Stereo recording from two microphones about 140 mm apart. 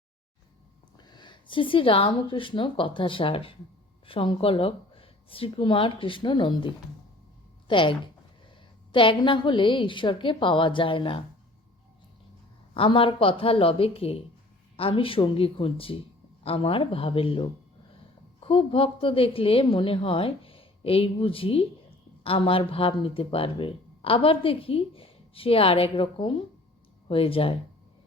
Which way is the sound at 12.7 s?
40° left (ahead or behind).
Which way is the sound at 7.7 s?
35° left (ahead or behind).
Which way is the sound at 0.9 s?
30° left (ahead or behind).